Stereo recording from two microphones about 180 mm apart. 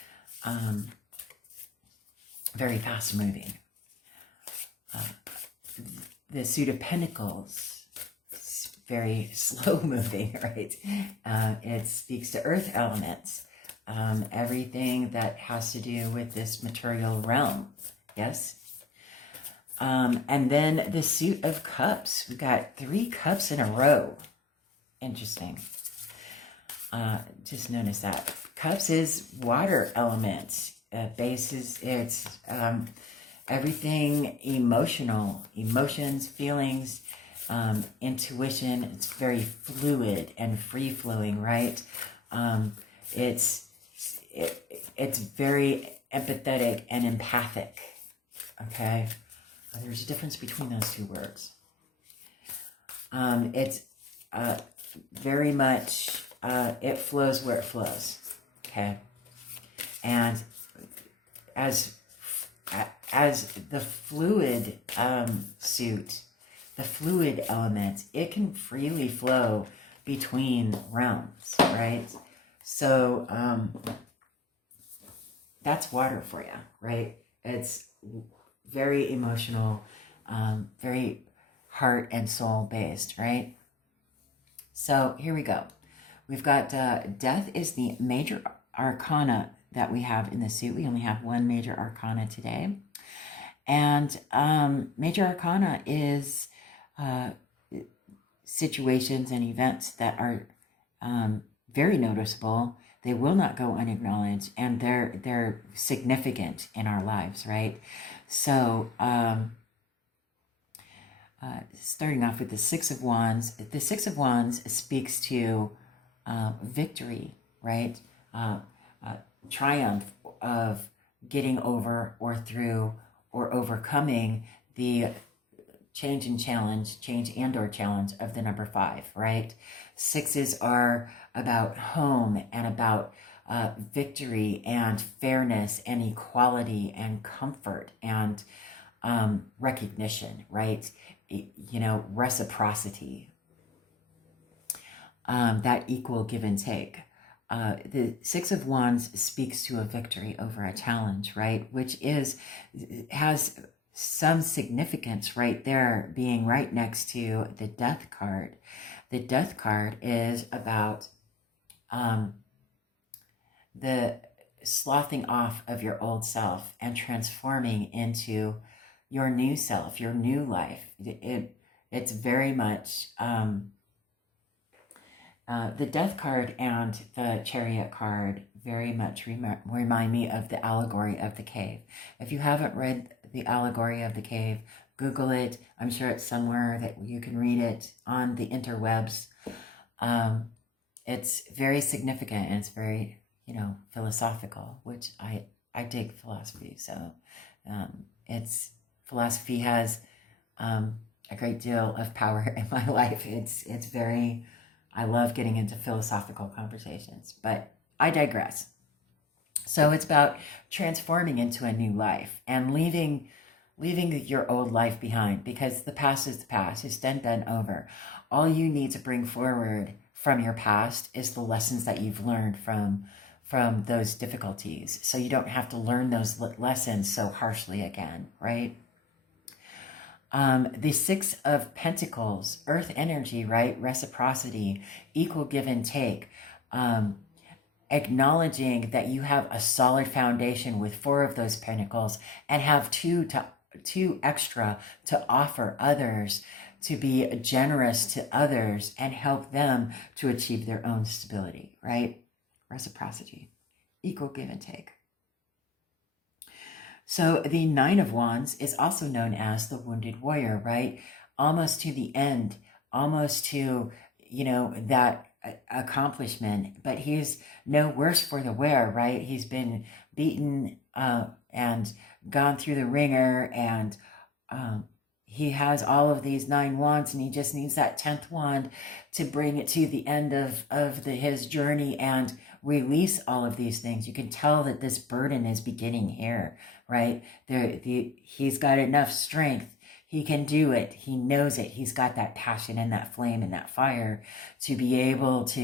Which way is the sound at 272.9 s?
45° left (ahead or behind).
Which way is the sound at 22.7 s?
40° left (ahead or behind).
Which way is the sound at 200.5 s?
50° left (ahead or behind).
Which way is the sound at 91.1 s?
45° left (ahead or behind).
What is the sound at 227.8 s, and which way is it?
Speech, 45° left (ahead or behind).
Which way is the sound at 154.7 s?
50° left (ahead or behind).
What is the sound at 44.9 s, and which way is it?
Speech, 40° left (ahead or behind).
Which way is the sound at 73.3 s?
60° left (ahead or behind).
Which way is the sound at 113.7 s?
45° left (ahead or behind).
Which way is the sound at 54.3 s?
40° left (ahead or behind).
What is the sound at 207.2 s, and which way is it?
Speech, 45° left (ahead or behind).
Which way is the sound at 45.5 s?
40° left (ahead or behind).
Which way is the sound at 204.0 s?
50° left (ahead or behind).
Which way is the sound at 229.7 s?
45° left (ahead or behind).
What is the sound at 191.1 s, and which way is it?
Speech, 45° left (ahead or behind).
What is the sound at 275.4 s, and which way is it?
Speech, 50° left (ahead or behind).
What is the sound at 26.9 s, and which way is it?
Speech, 40° left (ahead or behind).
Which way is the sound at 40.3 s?
40° left (ahead or behind).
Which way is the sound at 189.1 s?
50° left (ahead or behind).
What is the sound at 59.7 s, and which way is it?
Shuffling cards, 45° left (ahead or behind).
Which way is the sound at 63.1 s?
40° left (ahead or behind).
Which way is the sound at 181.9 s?
50° left (ahead or behind).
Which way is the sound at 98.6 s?
45° left (ahead or behind).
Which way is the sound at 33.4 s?
45° left (ahead or behind).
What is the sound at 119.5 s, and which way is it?
Speech, 45° left (ahead or behind).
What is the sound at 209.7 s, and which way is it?
Speech, 50° left (ahead or behind).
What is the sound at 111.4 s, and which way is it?
Speech, 45° left (ahead or behind).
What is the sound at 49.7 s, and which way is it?
Speech, 50° left (ahead or behind).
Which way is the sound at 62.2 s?
40° left (ahead or behind).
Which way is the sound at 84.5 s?
45° left (ahead or behind).